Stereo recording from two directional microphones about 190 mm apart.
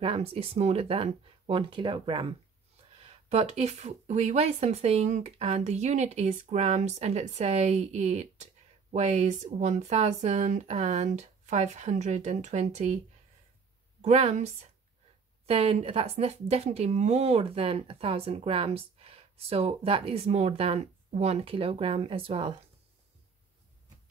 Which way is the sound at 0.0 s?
30° right (ahead or behind).